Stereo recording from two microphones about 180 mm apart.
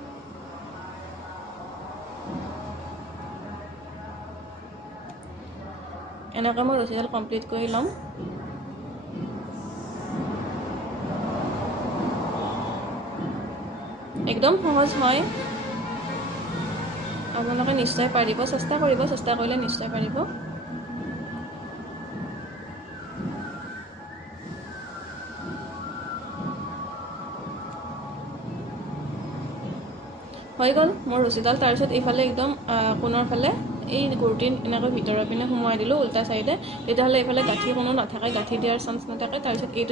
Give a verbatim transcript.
এনেকৈ মই ৰছীডাল কমপ্লিট কৰি ল'ম। একদম সহজ হয়, আপোনালোকে নিশ্চয় পাৰিব, চেষ্টা কৰিব, চেষ্টা কৰিলে নিশ্চয় পাৰিব। হৈ গ'ল মোৰ ৰছীডাল। তাৰপিছত এইফালে একদম কোণৰ ফালে এই কুৰ্তিৰ এনেকৈ ভিতৰৰ পিনে সোমোৱাই দিলোঁ উল্টা চাইডে, তেতিয়াহ'লে এইফালে গাঁঠি কোনো নাথাকে, গাঁঠি দিয়াৰ চান্স নাথাকে। তাৰপিছত এইটো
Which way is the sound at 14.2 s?
35° right (ahead or behind).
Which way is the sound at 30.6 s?
35° right (ahead or behind).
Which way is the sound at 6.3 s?
35° right (ahead or behind).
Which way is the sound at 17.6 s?
35° right (ahead or behind).